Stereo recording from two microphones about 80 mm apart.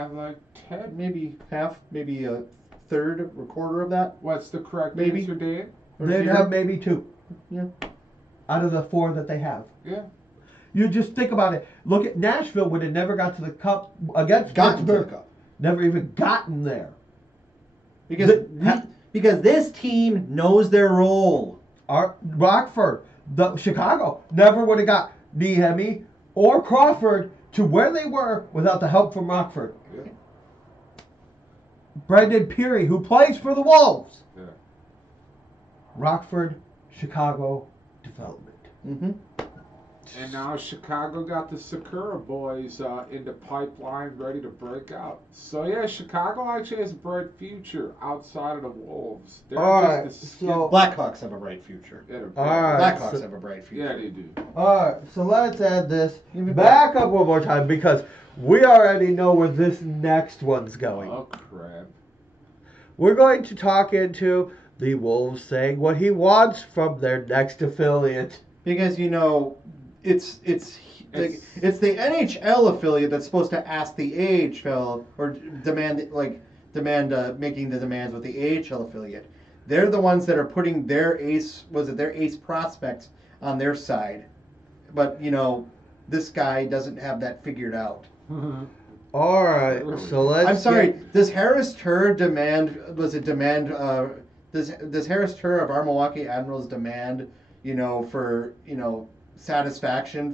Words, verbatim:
Like ten, maybe half, maybe a third or quarter of that. What's the correct maybe. answer, Dave? They'd have maybe two. Yeah. Out of the four that they have. Yeah. You just think about it. Look at Nashville when it never got to the Cup against Pittsburgh. To the Cup. Never even gotten there. Because the, we, because this team knows their role. Our Rockford, the Chicago, never would have got Niemi or Crawford to where they were without the help from Rockford. Yeah. Brendan Peary, who plays for the Wolves. Yeah. Rockford, Chicago development. Mm-hmm. And now Chicago got the Sakura boys uh, in the pipeline ready to break out. So, yeah, Chicago actually has a bright future outside of the Wolves. They're All right. So Blackhawks have a bright future. Yeah, All right. Blackhawks so, have a bright future. Yeah, they do. All right. So let's add this back up one more time because we already know where this next one's going. Oh, crap. We're going to talk into the Wolves saying what he wants from their next affiliate. Because, you know... It's it's it's, the, it's the N H L affiliate that's supposed to ask the A H L or demand like demand uh, making the demands with the A H L affiliate. They're the ones that are putting their ace was it their ace prospects on their side, but you know this guy doesn't have that figured out. Mm-hmm. All right, so let's. I'm sorry. Get... Does Harris Turr demand? Was it demand? Uh, does does Harris Turr of our Milwaukee Admirals demand? You know for you know. satisfaction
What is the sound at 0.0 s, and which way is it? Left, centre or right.
Speech, right.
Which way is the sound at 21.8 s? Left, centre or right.
Left.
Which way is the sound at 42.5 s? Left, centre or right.
Right.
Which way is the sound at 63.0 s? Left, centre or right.
Centre.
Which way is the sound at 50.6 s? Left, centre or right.
Centre.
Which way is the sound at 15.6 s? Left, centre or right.
Left.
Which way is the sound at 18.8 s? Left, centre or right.
Centre.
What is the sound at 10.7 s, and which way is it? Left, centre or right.
Speech, left.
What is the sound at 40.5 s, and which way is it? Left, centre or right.
Speech, right.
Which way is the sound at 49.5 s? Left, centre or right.
Centre.